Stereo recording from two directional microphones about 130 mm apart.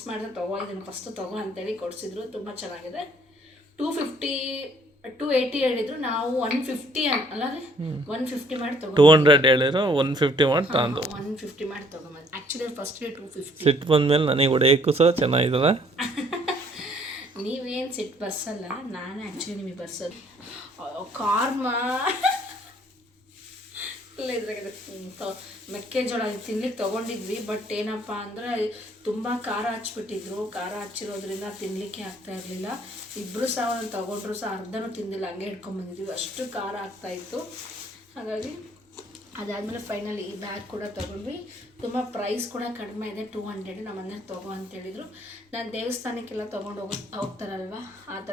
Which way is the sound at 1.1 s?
5° right (ahead or behind).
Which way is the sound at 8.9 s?
35° right (ahead or behind).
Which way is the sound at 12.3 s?
15° right (ahead or behind).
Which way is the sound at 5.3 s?
5° right (ahead or behind).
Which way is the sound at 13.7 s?
40° right (ahead or behind).